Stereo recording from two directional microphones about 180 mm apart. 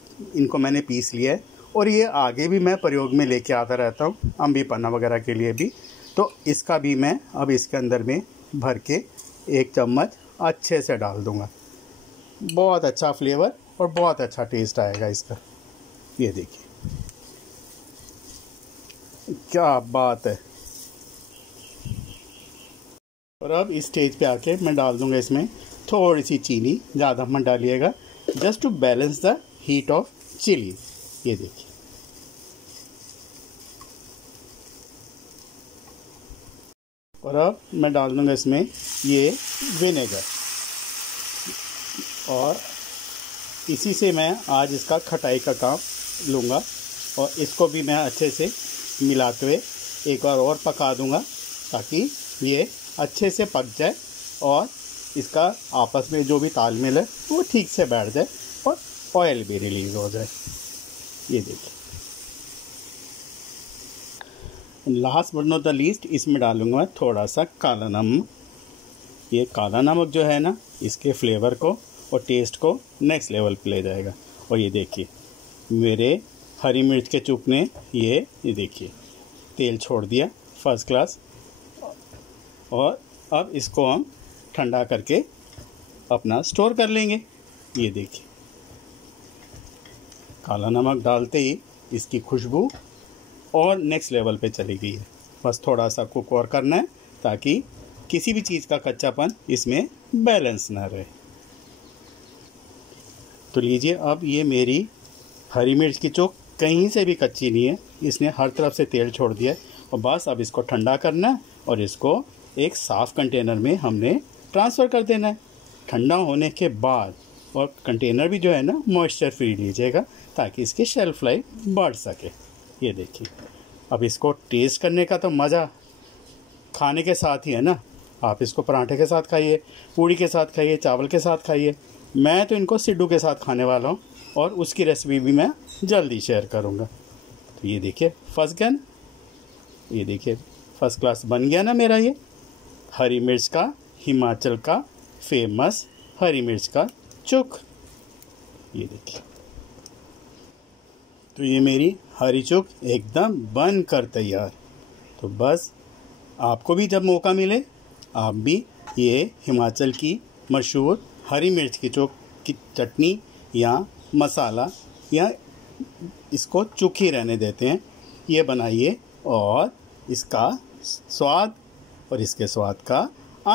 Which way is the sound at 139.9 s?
30° left (ahead or behind).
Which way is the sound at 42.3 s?
50° left (ahead or behind).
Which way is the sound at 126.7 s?
30° left (ahead or behind).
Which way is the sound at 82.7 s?
40° left (ahead or behind).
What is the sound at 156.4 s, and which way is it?
Speech, 30° left (ahead or behind).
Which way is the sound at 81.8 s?
40° left (ahead or behind).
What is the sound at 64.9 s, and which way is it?
Snake, 30° left (ahead or behind).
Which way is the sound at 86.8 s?
35° left (ahead or behind).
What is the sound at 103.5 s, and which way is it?
Speech, 30° left (ahead or behind).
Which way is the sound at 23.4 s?
30° left (ahead or behind).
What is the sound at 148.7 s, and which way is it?
Speech, 30° left (ahead or behind).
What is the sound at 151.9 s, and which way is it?
Speech, 30° left (ahead or behind).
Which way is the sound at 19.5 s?
20° left (ahead or behind).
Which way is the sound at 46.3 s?
30° left (ahead or behind).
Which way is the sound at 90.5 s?
35° left (ahead or behind).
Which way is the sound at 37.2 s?
30° left (ahead or behind).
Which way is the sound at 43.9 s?
25° left (ahead or behind).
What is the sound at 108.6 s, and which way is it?
Speech, 35° left (ahead or behind).